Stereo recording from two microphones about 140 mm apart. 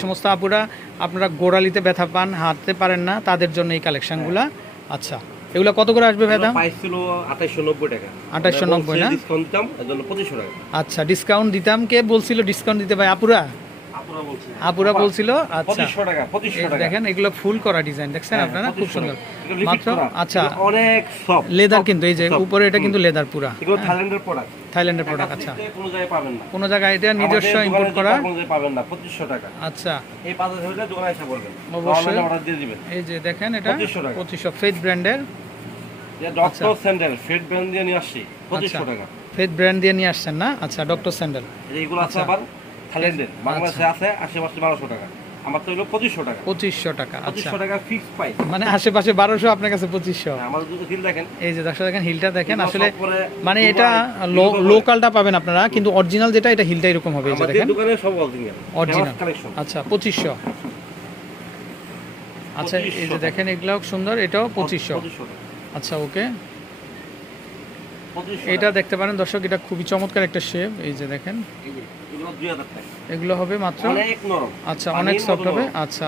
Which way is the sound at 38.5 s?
15° left (ahead or behind).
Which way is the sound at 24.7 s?
25° left (ahead or behind).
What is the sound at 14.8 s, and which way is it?
Speech, 20° left (ahead or behind).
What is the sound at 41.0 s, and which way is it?
Speech, 40° left (ahead or behind).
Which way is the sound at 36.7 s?
90° left.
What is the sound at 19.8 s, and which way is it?
Speech, 20° left (ahead or behind).